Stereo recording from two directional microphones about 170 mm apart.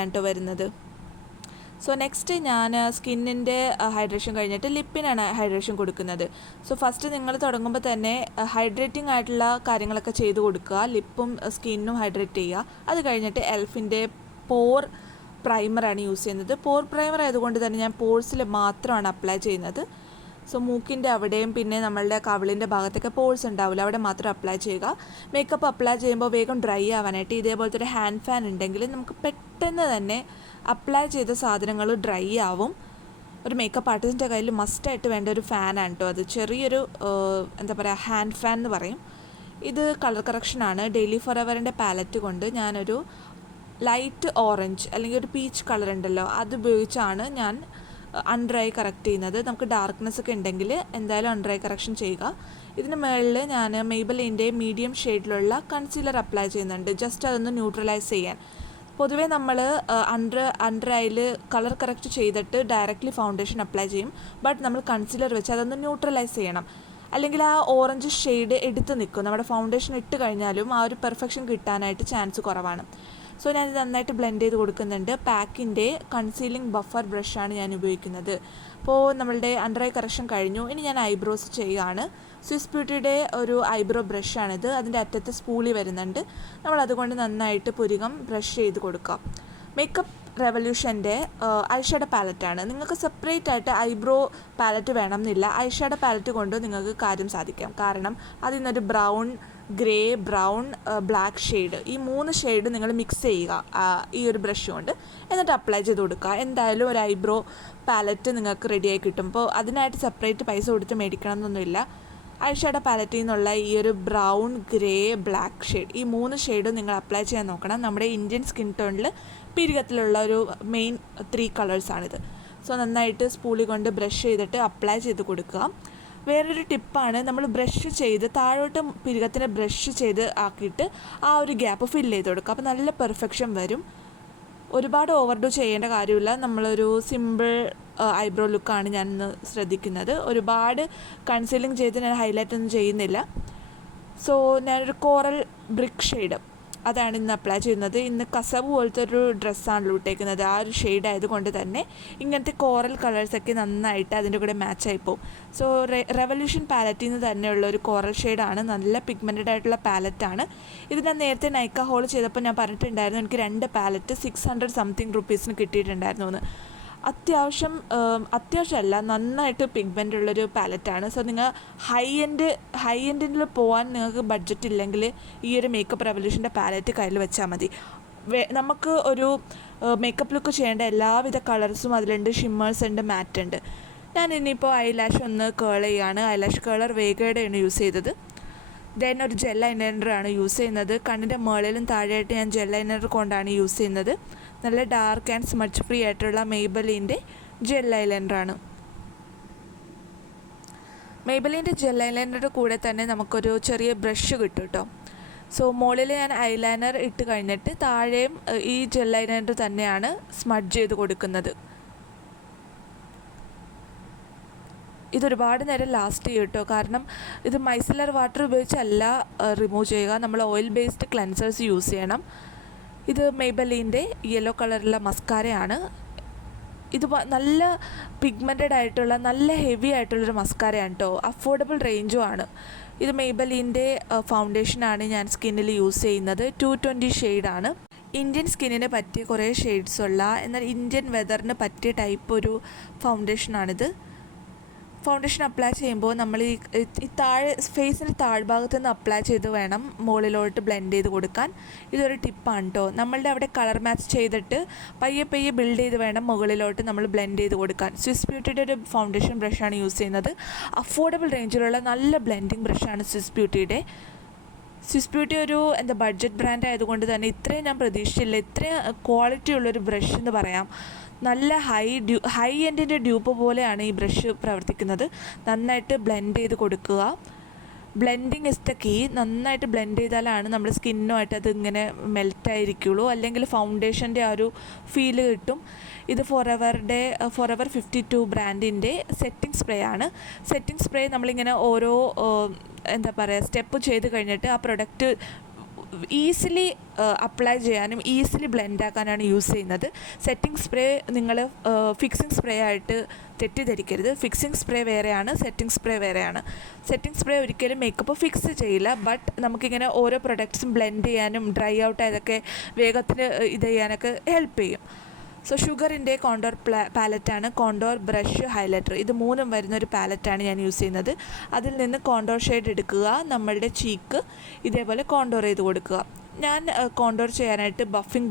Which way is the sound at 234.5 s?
60° left (ahead or behind).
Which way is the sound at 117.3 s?
40° left (ahead or behind).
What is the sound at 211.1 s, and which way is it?
Speech, 55° left (ahead or behind).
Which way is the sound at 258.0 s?
50° left (ahead or behind).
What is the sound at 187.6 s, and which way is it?
Speech, 55° left (ahead or behind).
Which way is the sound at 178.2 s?
40° left (ahead or behind).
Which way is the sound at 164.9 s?
45° left (ahead or behind).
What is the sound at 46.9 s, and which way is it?
A woman's voice, 30° left (ahead or behind).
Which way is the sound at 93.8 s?
20° left (ahead or behind).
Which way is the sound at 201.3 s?
60° left (ahead or behind).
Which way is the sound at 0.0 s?
35° left (ahead or behind).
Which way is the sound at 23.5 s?
25° left (ahead or behind).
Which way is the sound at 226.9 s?
50° left (ahead or behind).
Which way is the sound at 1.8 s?
35° left (ahead or behind).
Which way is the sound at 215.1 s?
50° left (ahead or behind).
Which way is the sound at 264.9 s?
50° left (ahead or behind).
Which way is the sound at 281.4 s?
50° left (ahead or behind).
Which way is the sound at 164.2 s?
35° left (ahead or behind).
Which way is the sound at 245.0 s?
50° left (ahead or behind).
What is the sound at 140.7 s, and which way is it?
A woman's voice, 35° left (ahead or behind).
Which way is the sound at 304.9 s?
60° left (ahead or behind).